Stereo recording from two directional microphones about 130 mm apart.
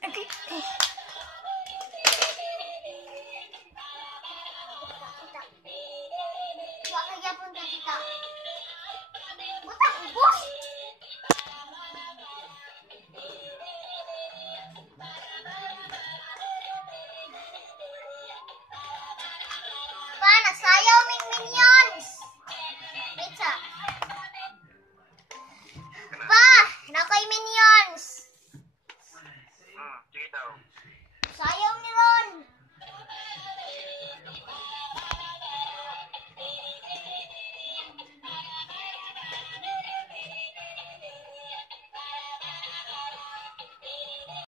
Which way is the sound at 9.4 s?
5° right (ahead or behind).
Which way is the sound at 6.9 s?
Centre (ahead or behind).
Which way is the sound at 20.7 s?
10° right (ahead or behind).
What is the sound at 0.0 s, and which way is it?
Music, 20° right (ahead or behind).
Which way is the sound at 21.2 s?
15° right (ahead or behind).